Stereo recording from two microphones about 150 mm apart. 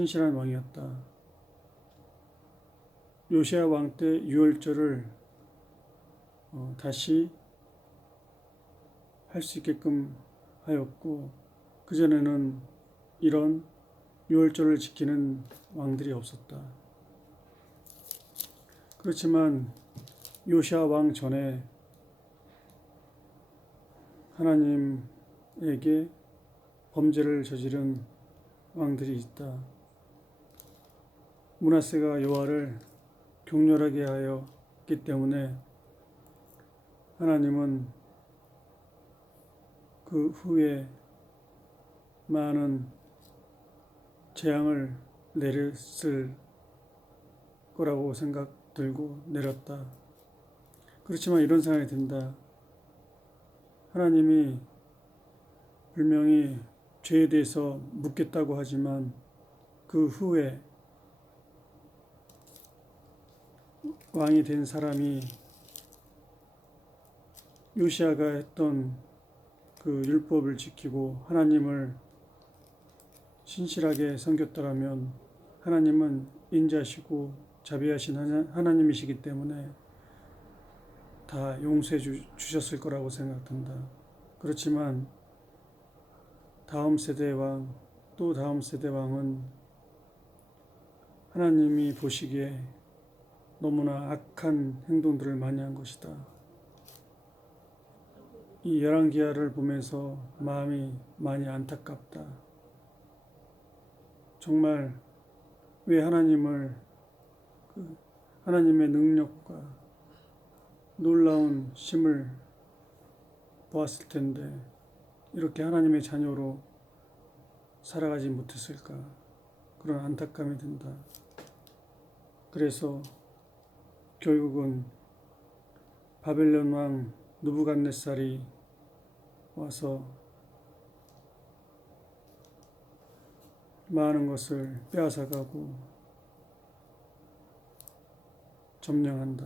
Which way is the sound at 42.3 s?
5° right (ahead or behind).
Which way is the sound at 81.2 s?
Centre (ahead or behind).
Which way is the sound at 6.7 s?
Centre (ahead or behind).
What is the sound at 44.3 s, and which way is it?
A man's voice, centre (ahead or behind).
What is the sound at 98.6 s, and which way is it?
Speech, 5° right (ahead or behind).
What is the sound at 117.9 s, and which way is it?
Speech, 5° right (ahead or behind).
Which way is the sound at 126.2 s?
Centre (ahead or behind).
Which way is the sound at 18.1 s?
40° left (ahead or behind).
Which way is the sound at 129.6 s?
Centre (ahead or behind).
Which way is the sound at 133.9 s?
5° right (ahead or behind).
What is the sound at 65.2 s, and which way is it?
Squish, 50° left (ahead or behind).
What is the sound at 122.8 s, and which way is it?
Speech, 15° right (ahead or behind).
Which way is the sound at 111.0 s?
5° right (ahead or behind).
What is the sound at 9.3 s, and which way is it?
Speech, centre (ahead or behind).